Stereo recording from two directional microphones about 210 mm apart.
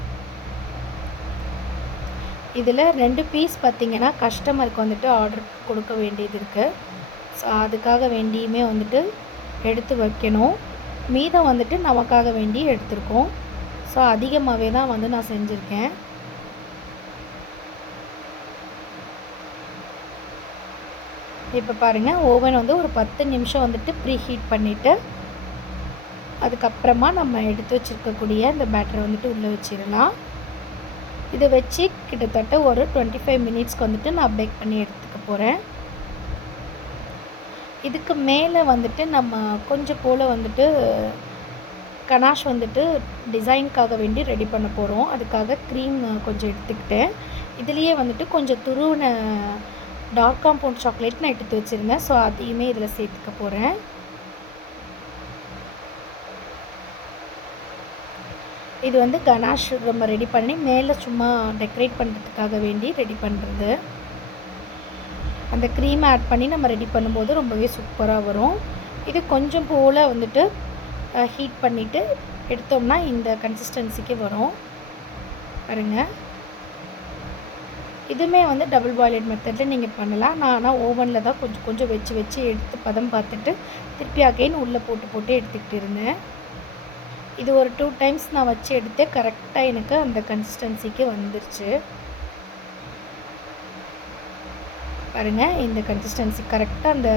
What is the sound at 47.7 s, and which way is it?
Speech, 30° left (ahead or behind).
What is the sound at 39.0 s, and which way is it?
Speech, 30° left (ahead or behind).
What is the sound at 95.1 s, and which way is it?
Speech, 30° left (ahead or behind).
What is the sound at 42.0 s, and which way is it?
Speech, 30° left (ahead or behind).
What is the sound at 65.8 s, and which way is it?
A woman's voice, 35° left (ahead or behind).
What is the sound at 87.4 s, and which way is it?
Speech, 30° left (ahead or behind).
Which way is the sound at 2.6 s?
30° left (ahead or behind).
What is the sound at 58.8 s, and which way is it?
A woman's voice, 30° left (ahead or behind).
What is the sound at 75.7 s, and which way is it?
A woman's voice, 30° left (ahead or behind).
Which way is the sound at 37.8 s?
30° left (ahead or behind).